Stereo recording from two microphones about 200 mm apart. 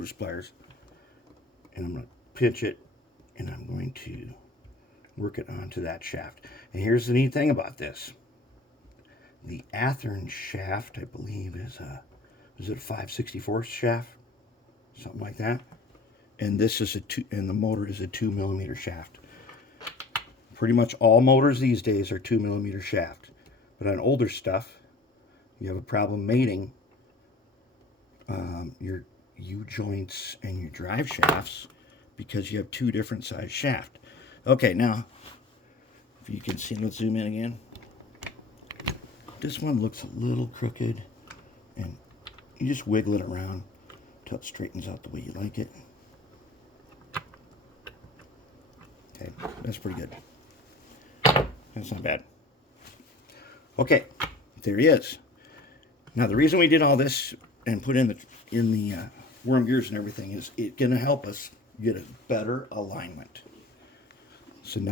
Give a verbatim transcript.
pliers, and I'm going to pinch it, and I'm going to work it onto that shaft. And here's the neat thing about this. The Athearn shaft, I believe, is a, is it a five sixty-fourths shaft? Something like that. And this is a two, and the motor is a two millimeter shaft. Pretty much all motors these days are two millimeter shaft. But on older stuff, you have a problem mating um, your U-joints and your drive shafts because you have two different size shaft. Okay, now, if you can see, let's zoom in again. This one looks a little crooked, and you just wiggle it around until it straightens out the way you like it. Okay, that's pretty good. That's not bad. Okay, there he is. Now, the reason we did all this and put in the in the uh, worm gears and everything is it's going to help us get a better alignment. So now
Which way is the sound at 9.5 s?
50° left (ahead or behind).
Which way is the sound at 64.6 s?
50° left (ahead or behind).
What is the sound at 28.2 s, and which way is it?
Speech, 55° left (ahead or behind).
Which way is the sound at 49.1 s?
50° left (ahead or behind).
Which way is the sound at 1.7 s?
45° left (ahead or behind).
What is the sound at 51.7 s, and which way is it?
Speech, 35° left (ahead or behind).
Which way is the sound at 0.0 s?
50° left (ahead or behind).